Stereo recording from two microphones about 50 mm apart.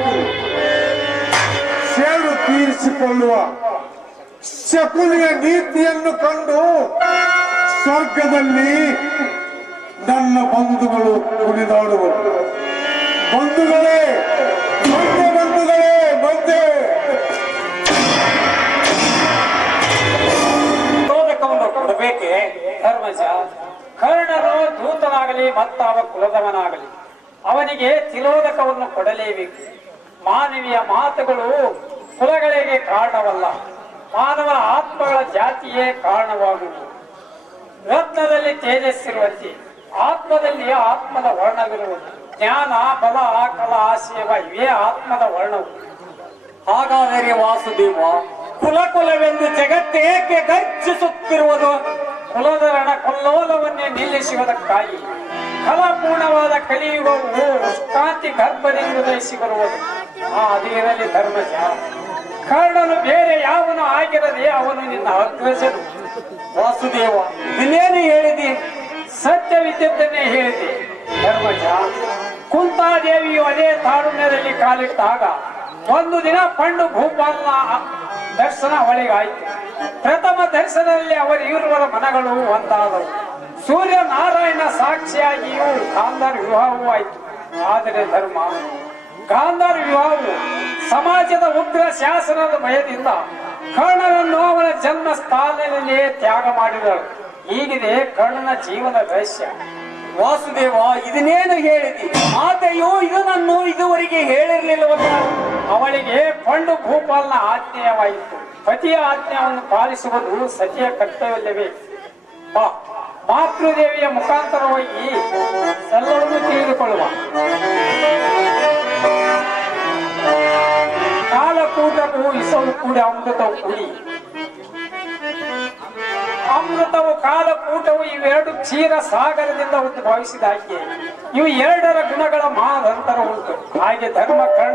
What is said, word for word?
ಸೇಡು ತೀರಿಸಿಕೊಳ್ಳುವ ಶಕುನಿಯ ನೀತಿಯನ್ನು ಕಂಡು ಸ್ವರ್ಗದಲ್ಲಿ ನನ್ನ ಬಂಧುಗಳು ಕುಣಿದಾಡುವರು. ಬಂಧುಗಳೇ, ಬಂಧು ಬಂಧುಗಳೇ, ಬಂದೆ ಕೊಡಬೇಕೆ ಧರ್ಮಜ? ಕರ್ಣನು ದೂತನಾಗಲಿ ಮತ್ತಾವ ಕುಲದವನಾಗಲಿ ಅವನಿಗೆ ತಿಲೋದಕವನ್ನು ಕೊಡಲೇಬೇಕು. ಮಾನವೀಯ ಮಾತುಗಳು ಕುಲಗಳಿಗೆ ಕಾರಣವಲ್ಲ, ಮಾನವ ಆತ್ಮಗಳ ಜಾತಿಯೇ ಕಾರಣವಾಗುವುದು. ರತ್ನದಲ್ಲಿ ತೇಜಸ್ಸಿರುವಂತೆ ಆತ್ಮದಲ್ಲಿ ಆತ್ಮದ ವರ್ಣವಿರುವುದು. ಜ್ಞಾನ, ಬಲ, ಕಲಾ, ಸೇವ ಇವೇ ಆತ್ಮದ ವರ್ಣವು. ಹಾಗಾದರೆ ವಾಸುದೇವ, ಕುಲ ಕುಲವೆಂದು ಜಗತ್ತೇಕೆ ಗರ್ಜಿಸುತ್ತಿರುವುದು? ಕುಲದ ರಣ ಕೊಲ್ಲೋಲವನ್ನೇ ನಿಲ್ಲಿಸುವುದಕ್ಕಾಗಿ ಫಲಪೂರ್ಣವಾದ ಕಲಿಯುಗವು ಉಷ್ಟಾಂತಿ ಗರ್ಭದಿಂದ ಉದಯಿಸಿ ಬರುವುದು. ಆ ಅದಿರಲಿ ಧರ್ಮಜ, ಕರ್ಣನು ಬೇರೆ ಯಾವನು ಆಗಿರದೆ ಅವನು ನಿನ್ನ ಅಗ್ರಜನು. ವಾಸುದೇವ, ಇನ್ನೇನು ಹೇಳಿದೆ? ಸತ್ಯವಿದ್ಯದ್ದನ್ನೇ ಹೇಳಿದೆ ಧರ್ಮಜ. ಕುಂತಾದೇವಿಯು ಅದೇ ತಾರುಣ್ಯದಲ್ಲಿ ಕಾಲಿಟ್ಟಾಗ ಒಂದು ದಿನ ಪಂಡು ಭೂಪಾಲನ ದರ್ಶನ ಅವಳಿಗಾಯಿತು. ಪ್ರಥಮ ದರ್ಶನದಲ್ಲಿ ಅವರಿರುವರ ಮನಗಳು ಒಂದಾದವು. ಸೂರ್ಯ ನಾರಾಯಣ ಸಾಕ್ಷಿಯಾಗಿಯೂ ಗಾಂಧಾರ ವಿವಾಹವೂ ಆಯಿತು. ಆದರೆ ಧರ್ಮ, ಗಾಂಧಾರ ವಿವಾಹವು ಸಮಾಜದ ಉಗ್ರ ಶಾಸನದ ಭಯದಿಂದ ಕರ್ಣನನ್ನು ಅವನ ಜನ್ಮ ಸ್ಥಾನದಲ್ಲಿಯೇ ತ್ಯಾಗ ಮಾಡಿದಳು. ಹೀಗಿದೆ ಕರ್ಣನ ಜೀವನ ರಹಸ್ಯ. ವಾಸುದೇವ, ಇದನ್ನೇನು ಹೇಳಿದಿ? ಮಾತೆಯು ಇದನ್ನು ಇದುವರೆಗೆ ಹೇಳಿರಲಿಲ್ಲವಲ್ಲ. ಅವಳಿಗೆ ಪಂಡು ಭೂಪಾಲನ ಆಜ್ಞೆಯವಾಯಿತು. ಪತಿಯ ಆಜ್ಞೆಯನ್ನು ಪಾಲಿಸುವುದು ಸತಿಯ ಕರ್ತವ್ಯವೇ. ಬಾ, ಮಾತೃದೇವಿಯ ಮುಖಾಂತರವಾಗಿ ಎಲ್ಲವನ್ನೂ ತಿಳಿದುಕೊಳ್ಳುವ. ಕಾಲಕೂಟವು ಇಸಲು ಕೂಡಿ ಅಮೃತವು ಕೂಡಿ ಅಮೃತವು ಕಾಲಕೂಟವು ಇವೆರಡು ಕ್ಷೀರ ಸಾಗರದಿಂದ ಉದ್ಭವಿಸಿದ ಹಾಗೆ ಇವು ಎರಡರ ಗುಣಗಳ ಮಹಾದಂತರ ಉಂಟು. ಹಾಗೆ ಧರ್ಮ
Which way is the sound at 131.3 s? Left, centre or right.
Centre.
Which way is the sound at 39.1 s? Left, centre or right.
Centre.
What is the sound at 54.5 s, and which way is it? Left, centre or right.
A man's voice, centre.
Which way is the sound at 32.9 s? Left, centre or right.
Centre.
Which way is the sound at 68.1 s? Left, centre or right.
Centre.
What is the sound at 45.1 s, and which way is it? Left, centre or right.
A man's voice, centre.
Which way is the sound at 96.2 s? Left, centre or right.
Centre.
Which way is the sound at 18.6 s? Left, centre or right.
Centre.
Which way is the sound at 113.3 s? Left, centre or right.
Centre.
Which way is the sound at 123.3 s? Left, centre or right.
Centre.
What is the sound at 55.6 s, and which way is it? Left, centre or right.
A man's voice, centre.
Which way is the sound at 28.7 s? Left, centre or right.
Centre.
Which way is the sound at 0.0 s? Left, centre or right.
Centre.